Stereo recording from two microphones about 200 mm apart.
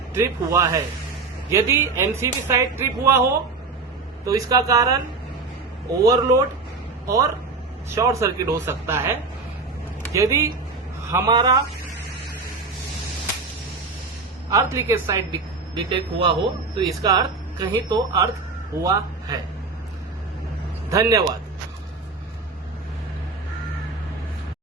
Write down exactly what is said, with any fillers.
Trip हुआ है। यदि एमसीबी साइड ट्रिप हुआ हो तो इसका कारण ओवरलोड और शॉर्ट सर्किट हो सकता है। यदि हमारा अर्थ लीकेज साइड डिटेक्ट हुआ हो तो इसका अर्थ कहीं तो अर्थ हुआ है। धन्यवाद।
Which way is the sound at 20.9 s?
15° right (ahead or behind).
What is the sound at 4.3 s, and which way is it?
Speech, 15° right (ahead or behind).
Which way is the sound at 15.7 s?
25° right (ahead or behind).